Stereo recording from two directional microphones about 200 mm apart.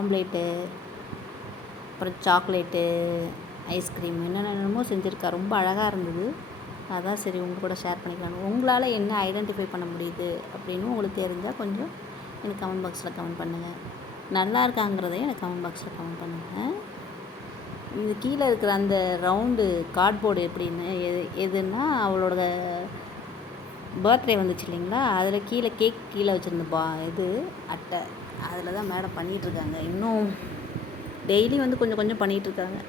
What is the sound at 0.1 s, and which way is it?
Speech, 20° left (ahead or behind).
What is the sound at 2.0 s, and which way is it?
Speech, 20° left (ahead or behind).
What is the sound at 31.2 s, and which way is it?
Speech, 25° left (ahead or behind).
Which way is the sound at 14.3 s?
25° left (ahead or behind).